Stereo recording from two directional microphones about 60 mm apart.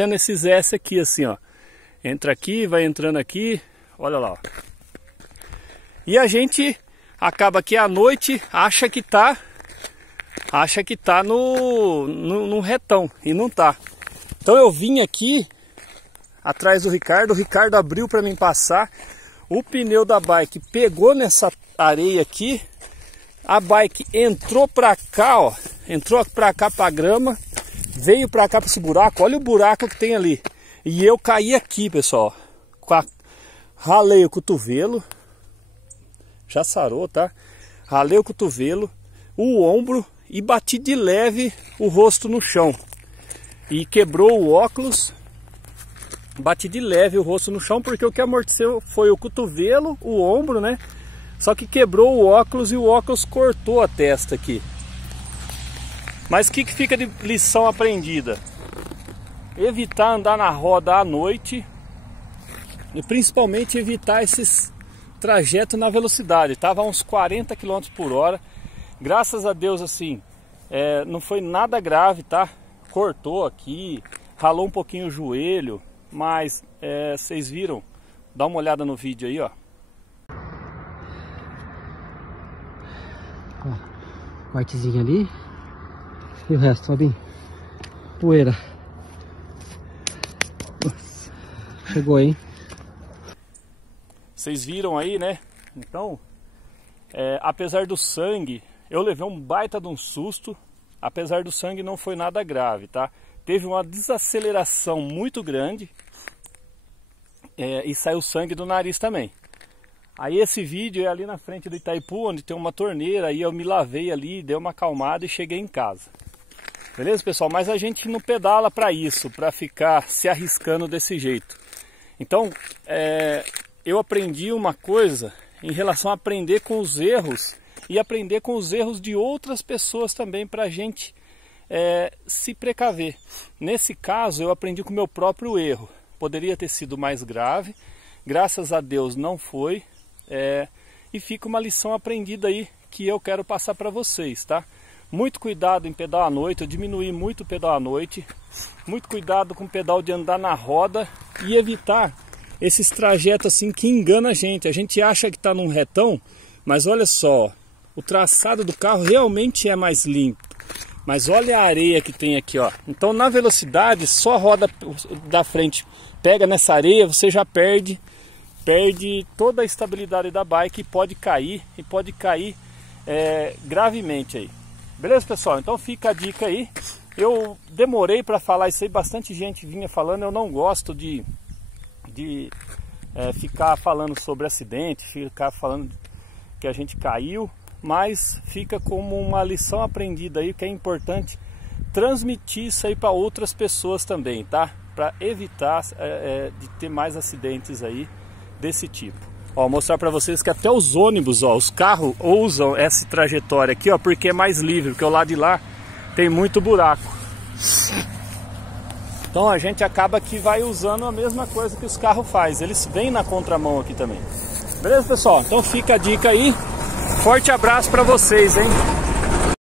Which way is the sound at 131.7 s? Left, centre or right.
Centre.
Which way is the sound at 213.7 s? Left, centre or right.
Right.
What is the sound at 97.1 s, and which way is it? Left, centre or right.
Speech, right.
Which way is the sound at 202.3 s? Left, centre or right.
Right.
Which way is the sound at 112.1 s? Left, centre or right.
Centre.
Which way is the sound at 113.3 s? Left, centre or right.
Right.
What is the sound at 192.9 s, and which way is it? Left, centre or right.
Speech, right.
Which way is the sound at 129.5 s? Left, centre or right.
Right.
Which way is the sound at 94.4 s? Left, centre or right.
Centre.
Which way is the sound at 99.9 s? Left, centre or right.
Right.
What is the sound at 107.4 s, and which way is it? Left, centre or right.
Speech, right.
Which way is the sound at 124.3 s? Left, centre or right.
Right.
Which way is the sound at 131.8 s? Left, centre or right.
Centre.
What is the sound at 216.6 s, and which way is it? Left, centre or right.
Vehicle, left.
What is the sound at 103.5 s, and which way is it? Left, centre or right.
Speech, right.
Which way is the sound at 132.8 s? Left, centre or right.
Centre.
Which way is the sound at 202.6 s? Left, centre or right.
Right.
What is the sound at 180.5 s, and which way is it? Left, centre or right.
Speech, centre.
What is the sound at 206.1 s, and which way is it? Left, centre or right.
Speech, right.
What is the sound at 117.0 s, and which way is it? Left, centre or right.
Speech, right.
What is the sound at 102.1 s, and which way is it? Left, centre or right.
Speech, centre.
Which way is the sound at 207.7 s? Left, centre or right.
Right.